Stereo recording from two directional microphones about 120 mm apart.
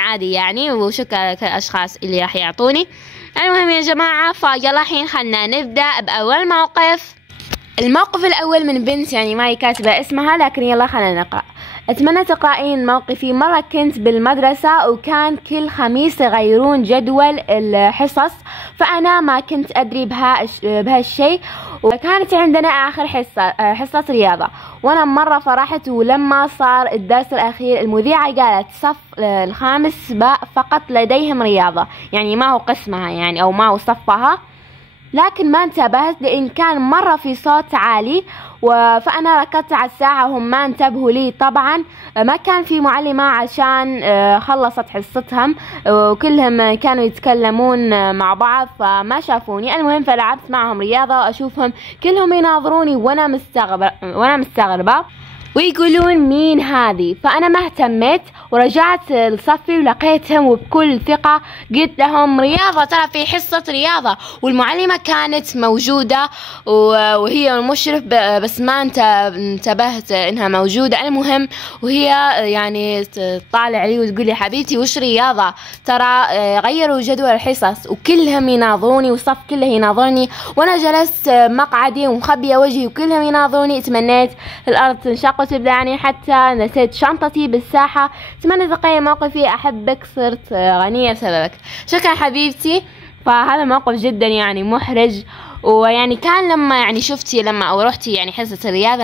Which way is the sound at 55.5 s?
10° left (ahead or behind).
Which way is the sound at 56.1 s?
5° right (ahead or behind).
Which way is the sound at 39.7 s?
20° right (ahead or behind).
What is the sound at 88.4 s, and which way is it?
A woman's voice, 20° right (ahead or behind).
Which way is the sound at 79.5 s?
Centre (ahead or behind).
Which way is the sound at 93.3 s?
5° right (ahead or behind).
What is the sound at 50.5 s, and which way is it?
A woman's voice, 35° right (ahead or behind).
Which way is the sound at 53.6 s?
15° right (ahead or behind).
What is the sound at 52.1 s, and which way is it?
A woman's voice, 40° right (ahead or behind).